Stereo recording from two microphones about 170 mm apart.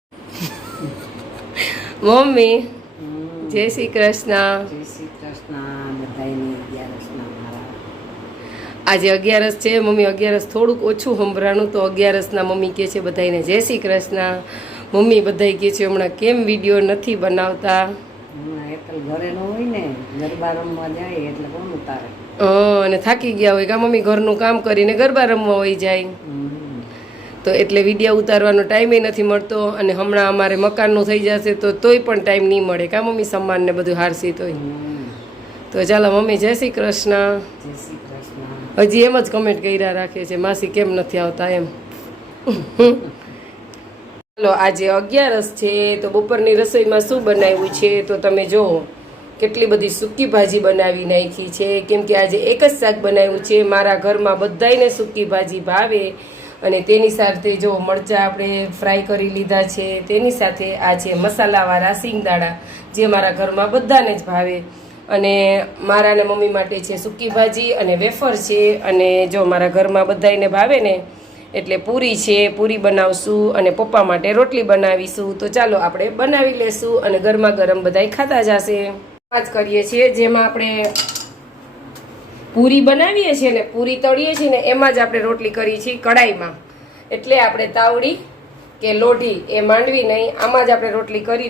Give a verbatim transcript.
Mummy જય શ્રી કૃષ્ણ. જય શ્રી કૃષ્ણ બધાને. અગિયારસના મારા આજે અગિયારસ છે મમ્મી. અગિયારસ થોડુંક ઓછું સંભળાણું તો અગિયારસના મમ્મી કહે છે બધાને જય શ્રી કૃષ્ણ. મમ્મી બધાય કહે છે હમણાં કેમ વિડીયો નથી બનાવતા? ઘરે ન હોય ને, ગરબા રમવા જાય એટલે કોણ ઉતારે. હા, અને થાકી ગયા હોય કે મમ્મી ઘરનું કામ કરીને ગરબા રમવા હોય જાય તો એટલે વિડીયો ઉતારવાનો ટાઈમે નથી મળતો. અને હમણાં અમારે મકાનનું થઈ જશે તો તોય પણ ટાઈમ નહીં મળે કા મમ્મી, સમાન ને બધું હારસી તોય. તો ચાલો મમ્મી જય શ્રી કૃષ્ણ. જય શ્રી કૃષ્ણ. હજી એમ જ કમેન્ટ કર્યા રાખે છે માસી કેમ નથી આવતા એમ. ચાલો આજે અગિયારસ છે તો બપોરની રસોઈમાં શું બનાવ્યું છે તો તમે જુઓ. કેટલી બધી સૂકી ભાજી બનાવી નાખી છે કેમ કે આજે એક જ શાક બનાવ્યું છે. મારા ઘરમાં બધાયને સૂકી ભાજી ભાવે અને તેની સાથે જો મરચાં આપણે ફ્રાય કરી લીધા છે. તેની સાથે આ છે મસાલાવાળા સિંગદાણા જે મારા ઘરમાં બધાને જ ભાવે. અને મારા ને મમ્મી માટે છે સૂકી ભાજી અને વેફર છે. અને જો મારા ઘરમાં બધાને ભાવે ને એટલે પૂરી છે, પૂરી બનાવશું અને પપ્પા માટે રોટલી બનાવીશું. તો ચાલો આપણે બનાવી લેશું અને ગરમા ગરમ બધાય ખાતા જશે. આ જ કરીએ છીએ જેમાં આપણે પૂરી બનાવીએ છીએ ને પૂરી તળીએ છીએ ને એમાં જ આપણે રોટલી કરીએ છીએ કડાઈમાં. એટલે આપણે તાવડી કે લોઢી એ માંડવી નહીં, આમાં જ આપણે રોટલી કરી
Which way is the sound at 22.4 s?
Centre (ahead or behind).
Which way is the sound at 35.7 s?
Centre (ahead or behind).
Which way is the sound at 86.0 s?
5° right (ahead or behind).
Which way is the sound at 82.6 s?
55° left (ahead or behind).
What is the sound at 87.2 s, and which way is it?
A woman's voice, 20° left (ahead or behind).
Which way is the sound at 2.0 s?
Centre (ahead or behind).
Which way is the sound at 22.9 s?
5° right (ahead or behind).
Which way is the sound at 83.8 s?
25° left (ahead or behind).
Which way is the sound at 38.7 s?
15° right (ahead or behind).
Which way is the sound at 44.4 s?
Centre (ahead or behind).